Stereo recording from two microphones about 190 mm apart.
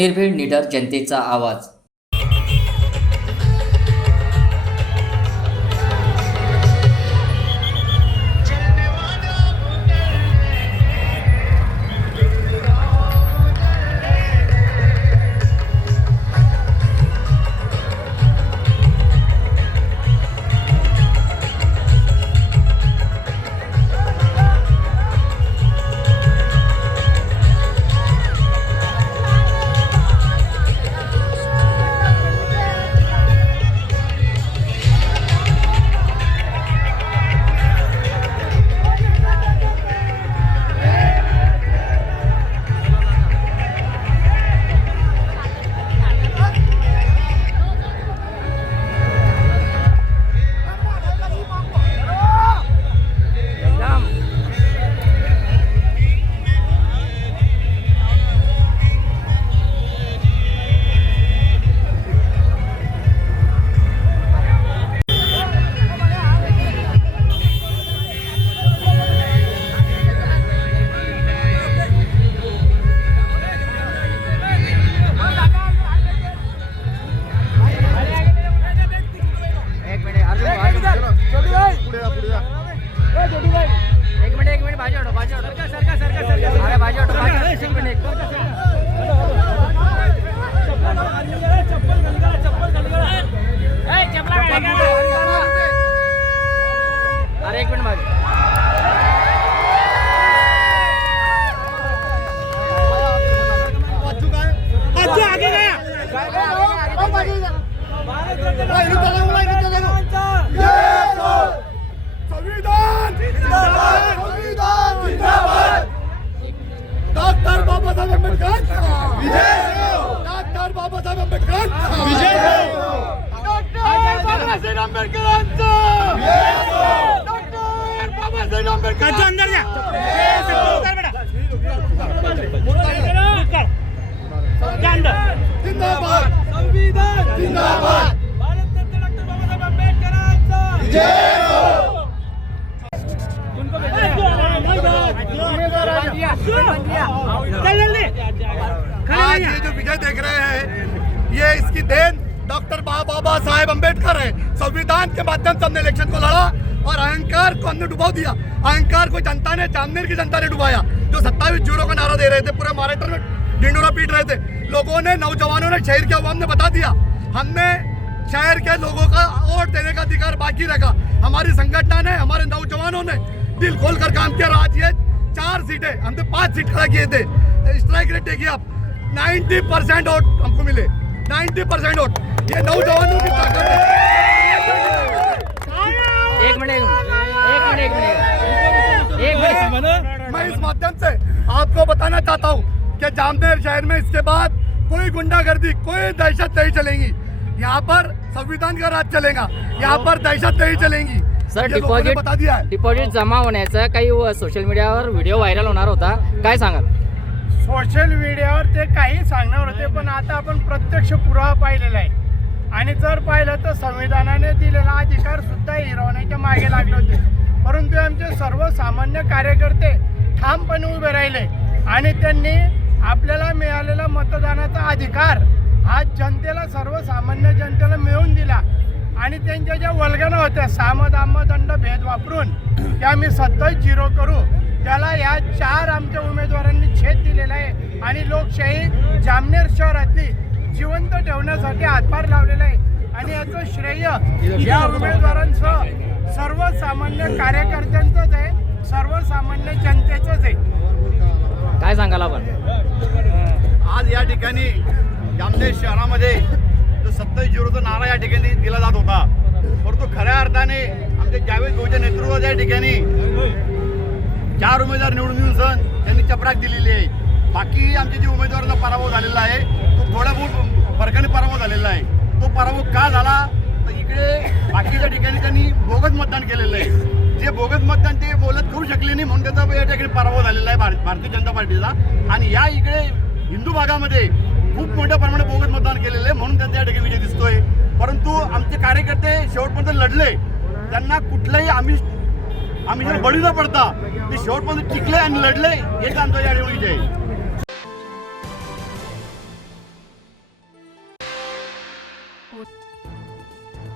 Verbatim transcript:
निर्भीड निडर जनतेचा आवाज. एक मिनट एक मिनट बाजू हटो बाजू हटो सरका सरका सरका अरे बाजू हटो बाजू एक मिनट चप्पल गलगला चप्पल गलगला ए चप्पल गलगला अरे एक मिनट बाजू अच्छा आगे गया ओ बाजू भारत रत्न इधर चलो इधर चलो जय हो संविधान जिंदाबाद संविधान जिंदाबाद डॉक्टर बाबासाहेब आंबेडकर विजय हो डॉक्टर बाबासाहेब आंबेडकर विजय हो डॉक्टर बाबासाहेब आंबेडकरांचा विजय हो डॉक्टर बाबासाहेब आंबेडकर अंदर जा उतर बेटा अंदर जिंदाबाद संविधान जिंदाबाद भारत रत्न डॉक्टर बाबासाहेब आंबेडकरांचा विजय हो आज ये जो विजय देख रहे हैं ये इसकी देन डॉक्टर बाबा साहेब अम्बेडकर है, संविधान के माध्यम से हमने इलेक्शन को लड़ा और अहंकार को हमने डुबा दिया। अहंकार को जनता ने, जामनेर की जनता ने डुबाया। जो सत्ताईस जीरो का नारा दे रहे थे, पूरे महाराष्ट्र में ढिंडोरा पीट रहे थे लोगों ने, नौजवानों ने, शहर के अवाम ने बता दिया। हमने शहर के लोगों का वोट देने का अधिकार बाकी रखा। हमारी संगठन ने, हमारे नौजवानों ने दिल खोल कर काम किया। आज ये चार सीटें, हमने पाँच सीट खड़ा किए थे। स्ट्राइक रेट देखिए आप, नाइन्टी परसेंट वोट हमको मिले, नाइन्टी परसेंट वोट। ये नौजवानों की ताकत है। एक मिनट एक मिनट एक मिनट एक मिनट मैं इस माध्यम से आपको बताना चाहता हूँ कि जामनेर शहर में इसके बाद कोई गुंडागर्दी, कोई दहशत नहीं चलेगी। यहाँ पर संविधान का राज चलेगा, यहाँ पर दहशत नहीं चलेगी। सर, डिपॉझिट बता दिया है, डिपॉझिट जमा होण्याचा काही सोशल मीडियावर व्हिडिओ व्हायरल होणार होता, काय सांगाल? सोशल मीडियावर ते काही सांगणार होते, पण आता आपण प्रत्यक्ष पुरावा पाहिलेला आहे आणि जर पाहिलं तर संविधानाने दिलेला अधिकार सुद्धा हिरावण्याच्या मागे लागले होते, परंतु आमचे सर्वसामान्य कार्यकर्ते ठामपणे उभे राहिले आणि त्यांनी आपल्याला मिळालेला मतदानाचा अधिकार हा जनतेला, सर्वसामान्य जनतेला मिळवून दिला आणि त्यांच्या ज्या वल्गना होत्या साम दाम दंड भेद वापरून त्या आम्ही सत्तावीस झिरो करू, त्याला या चार आमच्या उमेदवारांनी छेद दिलेला आहे आणि लोकशाही जामनेर शहरातली जिवंत ठेवण्यासाठी हातभार लावलेला आहे आणि याचं श्रेय या उमेदवारांसह सर्वसामान्य कार्यकर्त्यांचंच आहे, सर्वसामान्य जनतेचंच आहे। काय सांगाल आपण? आज या ठिकाणी जामनेर शहरामध्ये जो सत्तावीस झिरोचा नारा या ठिकाणी दिला जात होता, परंतु खऱ्या अर्थाने आमच्या जावेद भाऊच्या नेतृत्वाच्या या ठिकाणी चार उमेदवार निवडून येऊन सण त्यांनी चपराक दिलेली आहे। बाकी आमचे जे उमेदवारांचा पराभव झालेला आहे तो थोड्या बहुत फरकाने पराभव झालेला आहे। तो पराभव का झाला तर इकडे बाकीच्या ठिकाणी त्यांनी बोगस मतदान केलेलं आहे। जे बोगस मतदान ते बोलत करू शकले नाही म्हणून त्याचा या ठिकाणी पराभव झालेला आहे भारतीय जनता पार्टीचा। आणि या इकडे हिंदू भागामध्ये खूप मोठ्या प्रमाणात बोगस मतदान केलेलं आहे म्हणून त्यांचा या ठिकाणी विजय दिसतोय। परंतु आमचे कार्यकर्ते शेवटपर्यंत लढले, त्यांना कुठलाही आम्ही आम्ही जर बळी न पडता ते शेवटपर्यंत टिकले आणि लढले, हेच आमचा या ठिकाणी विजय आहे।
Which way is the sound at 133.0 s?
35° right (ahead or behind).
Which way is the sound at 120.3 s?
5° left (ahead or behind).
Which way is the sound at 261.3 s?
10° right (ahead or behind).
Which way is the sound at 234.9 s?
Centre (ahead or behind).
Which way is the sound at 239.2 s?
5° right (ahead or behind).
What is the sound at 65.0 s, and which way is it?
Vehicle, 55° right (ahead or behind).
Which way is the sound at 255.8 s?
10° right (ahead or behind).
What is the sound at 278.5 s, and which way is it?
A man's voice, 25° right (ahead or behind).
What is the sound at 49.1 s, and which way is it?
Music, 60° right (ahead or behind).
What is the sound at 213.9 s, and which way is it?
Speech, 10° right (ahead or behind).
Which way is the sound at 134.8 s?
25° left (ahead or behind).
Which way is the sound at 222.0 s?
5° left (ahead or behind).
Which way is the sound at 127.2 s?
5° left (ahead or behind).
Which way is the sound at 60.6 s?
40° right (ahead or behind).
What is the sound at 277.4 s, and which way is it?
Speech, 15° right (ahead or behind).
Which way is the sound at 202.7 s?
10° right (ahead or behind).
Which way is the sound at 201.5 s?
5° right (ahead or behind).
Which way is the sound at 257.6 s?
10° right (ahead or behind).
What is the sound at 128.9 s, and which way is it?
Speech, 60° left (ahead or behind).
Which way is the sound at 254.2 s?
30° left (ahead or behind).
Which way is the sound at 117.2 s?
Centre (ahead or behind).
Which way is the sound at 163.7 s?
Centre (ahead or behind).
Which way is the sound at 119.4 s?
50° left (ahead or behind).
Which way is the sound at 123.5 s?
5° right (ahead or behind).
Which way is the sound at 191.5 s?
10° left (ahead or behind).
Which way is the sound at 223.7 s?
5° left (ahead or behind).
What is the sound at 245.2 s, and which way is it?
Speech, 5° right (ahead or behind).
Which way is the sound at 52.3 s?
5° left (ahead or behind).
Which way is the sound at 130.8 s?
50° left (ahead or behind).